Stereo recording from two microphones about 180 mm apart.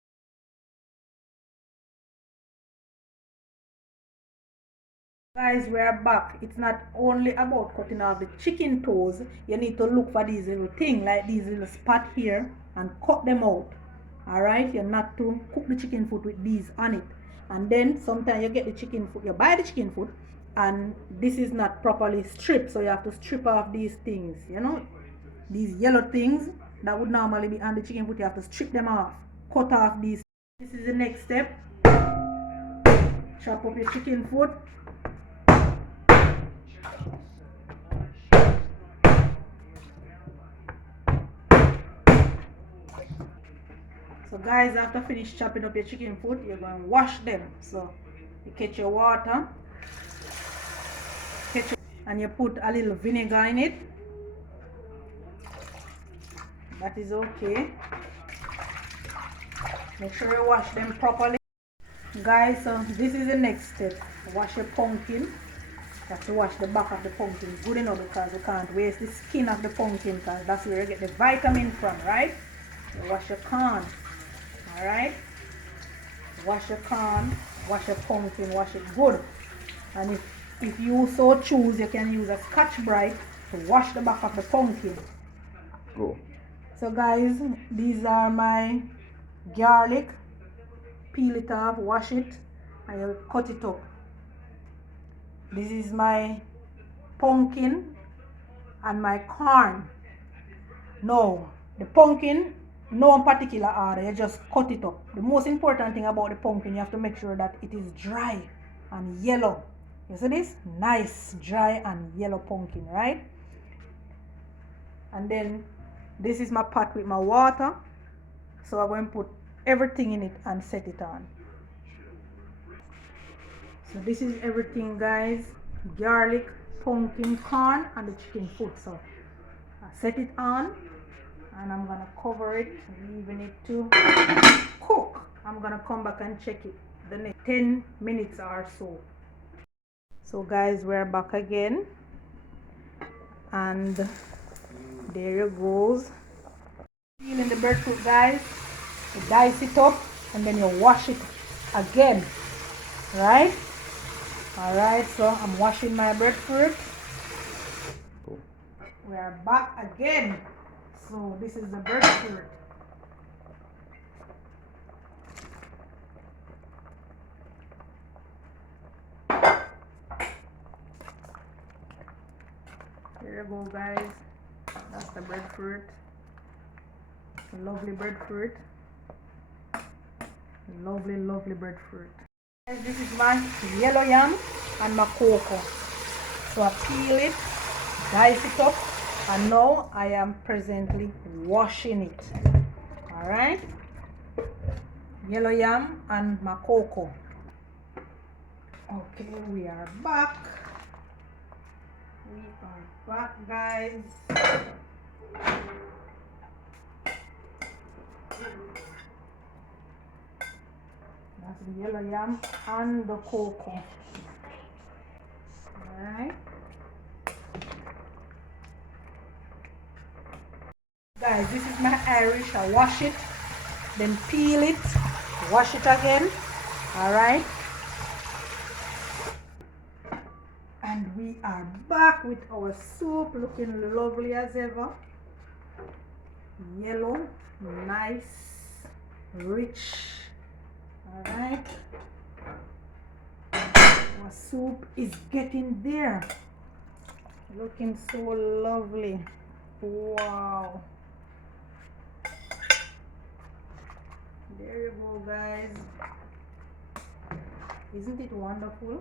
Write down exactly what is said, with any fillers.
Guys, we are back. It's not only about cutting off the chicken toes. You need to look for these little things like these little spot here and cut them out. Alright, you're not to cook the chicken foot with these on it. And then sometimes you get the chicken foot, you buy the chicken foot and this is not properly stripped, so you have to strip off these things, you know, these yellow things that would normally be on the chicken foot. You have to strip them off, cut off these. This is the next step. Chop up your chicken foot. So guys, after finish chopping up your chicken foot, you're going to wash them. So you catch your water, catch your, and you put a little vinegar in it. That is okay. Make sure you wash them properly. Guys, so this is the next step. Wash your pumpkin. You have to wash the back of the pumpkin good enough because you can't waste the skin of the pumpkin because that's where you get the vitamin from, right? You wash your corn. Alright, wash your corn, wash your pumpkin, wash it good. And if, if you so choose, you can use a Scotch-Brite to wash the back of the pumpkin. Go. So guys, these are my garlic. Peel it off, wash it, and you'll cut it up. This is my pumpkin and my corn. No, the pumpkin, no particular order, you just cut it up. The most important thing about the pumpkin, you have to make sure that it is dry and yellow. You see this? Nice, dry and yellow pumpkin, right? And then this is my pot with my water. So I'm going to put everything in it and set it on. So this is everything, guys. Garlic, pumpkin, corn, and the chicken foot. So I set it on. And I'm gonna cover it, leaving it to cook. I'm gonna come back and check it the next ten minutes or so. So guys, we're back again, and there it goes. Peeling the breadfruit, guys. You dice it up and then you wash it again, right? All right. So I'm washing my breadfruit. We're back again. So this is the breadfruit. Here you go, guys. That's the breadfruit. Lovely breadfruit. Lovely, lovely breadfruit. This is my yellow yam and my cocoa. So I peel it, dice it up. And now I am presently washing it. Alright. Yellow yam and my cocoa. Okay, we are back. We are back, guys. That's the yellow yam and the cocoa. Alright. Guys, this is my Irish. I wash it, then peel it, wash it again. Alright. And we are back with our soup, looking lovely as ever. Yellow, nice, rich. Alright. Our soup is getting there. Looking so lovely. Wow. There you go, guys. Isn't it wonderful?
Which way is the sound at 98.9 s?
10° right (ahead or behind).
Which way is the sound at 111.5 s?
30° right (ahead or behind).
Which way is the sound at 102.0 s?
40° right (ahead or behind).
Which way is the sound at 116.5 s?
10° left (ahead or behind).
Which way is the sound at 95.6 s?
25° right (ahead or behind).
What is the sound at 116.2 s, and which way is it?
A woman's voice, 10° right (ahead or behind).